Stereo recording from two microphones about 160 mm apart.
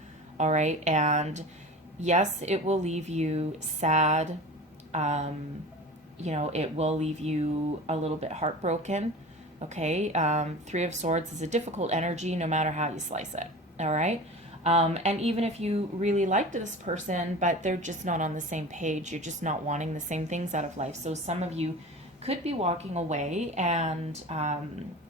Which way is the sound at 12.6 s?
45° right (ahead or behind).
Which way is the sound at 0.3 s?
45° right (ahead or behind).